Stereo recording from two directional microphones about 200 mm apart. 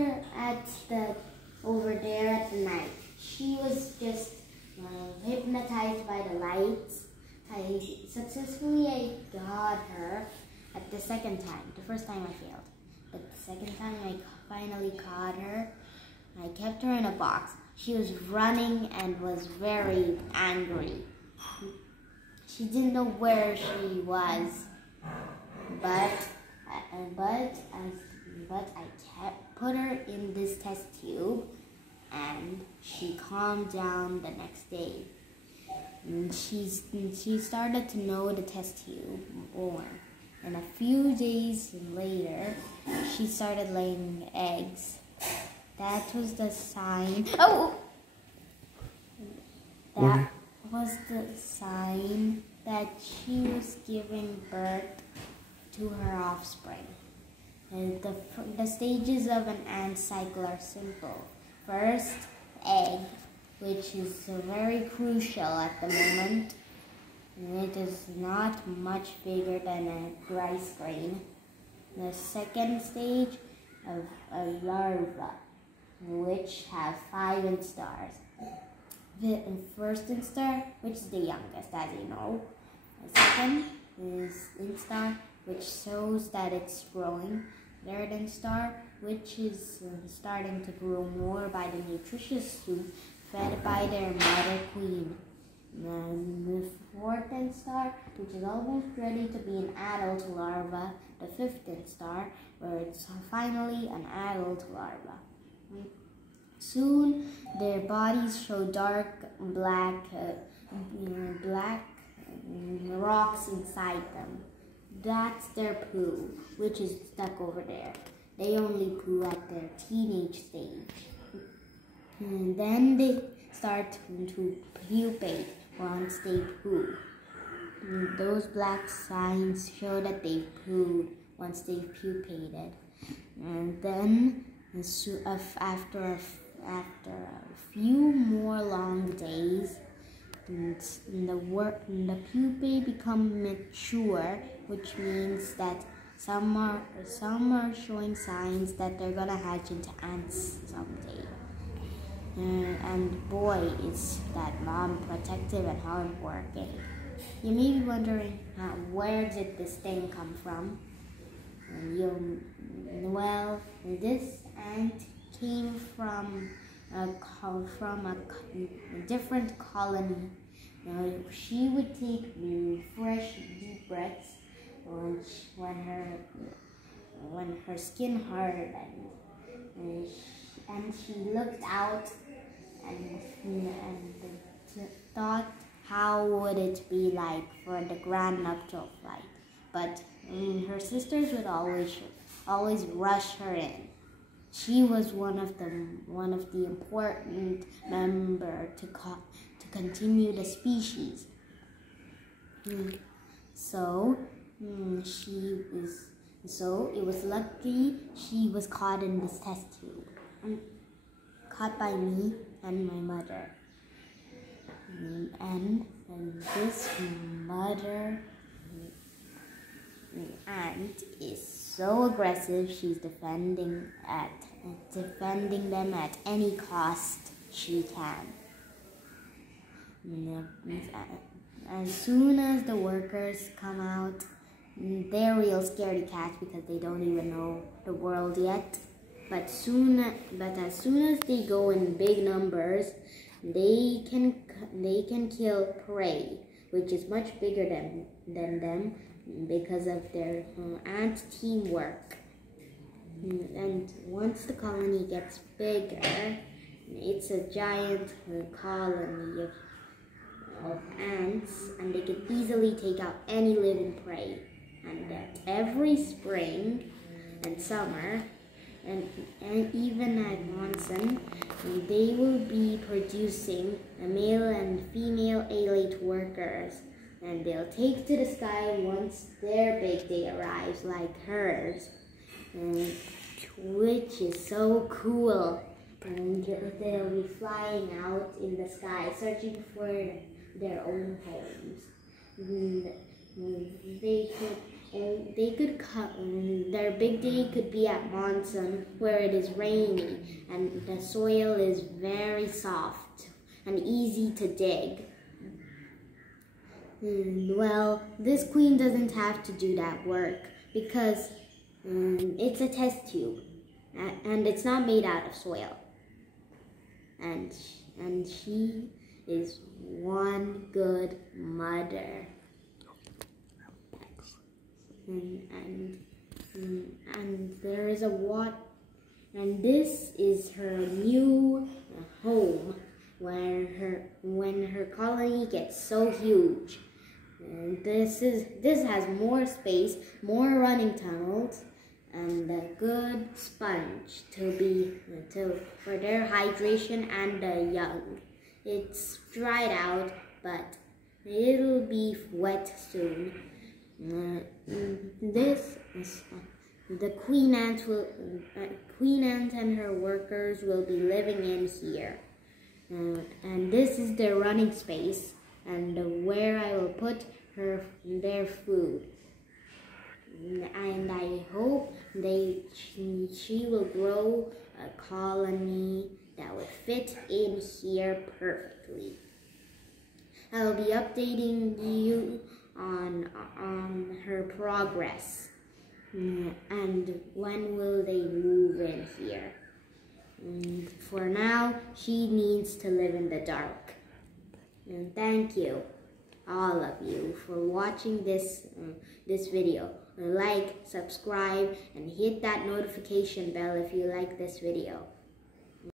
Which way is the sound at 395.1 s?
5° left (ahead or behind).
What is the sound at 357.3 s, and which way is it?
A woman's voice, 5° left (ahead or behind).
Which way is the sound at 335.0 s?
5° left (ahead or behind).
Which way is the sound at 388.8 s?
5° left (ahead or behind).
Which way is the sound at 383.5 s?
5° left (ahead or behind).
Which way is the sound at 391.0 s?
Centre (ahead or behind).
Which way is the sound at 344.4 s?
Centre (ahead or behind).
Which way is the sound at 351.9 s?
Centre (ahead or behind).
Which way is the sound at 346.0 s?
5° left (ahead or behind).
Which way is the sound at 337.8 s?
5° left (ahead or behind).